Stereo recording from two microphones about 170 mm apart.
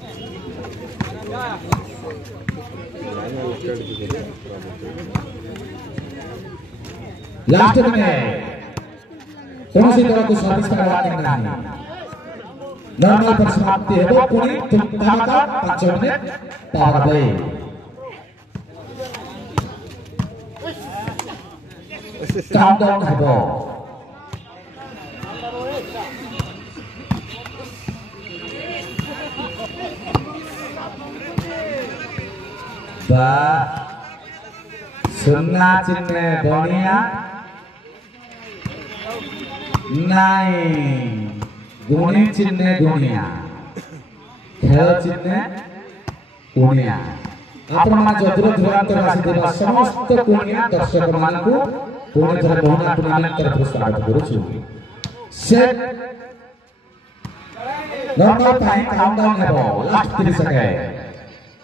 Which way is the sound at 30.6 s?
35° left (ahead or behind).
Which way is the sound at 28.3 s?
35° left (ahead or behind).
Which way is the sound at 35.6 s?
Centre (ahead or behind).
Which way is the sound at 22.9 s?
Centre (ahead or behind).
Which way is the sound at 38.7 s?
35° left (ahead or behind).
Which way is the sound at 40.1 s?
Centre (ahead or behind).